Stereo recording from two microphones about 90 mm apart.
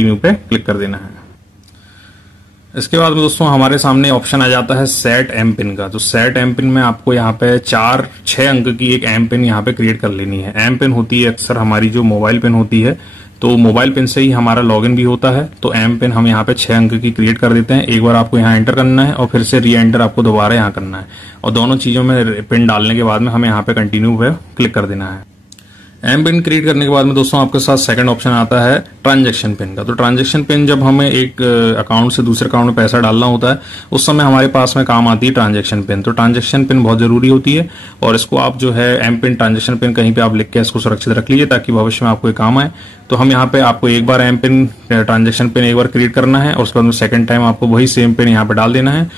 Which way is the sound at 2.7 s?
20° left (ahead or behind).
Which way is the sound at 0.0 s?
20° left (ahead or behind).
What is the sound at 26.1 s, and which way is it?
Speech, 20° left (ahead or behind).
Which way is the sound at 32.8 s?
20° left (ahead or behind).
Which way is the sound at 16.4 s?
20° left (ahead or behind).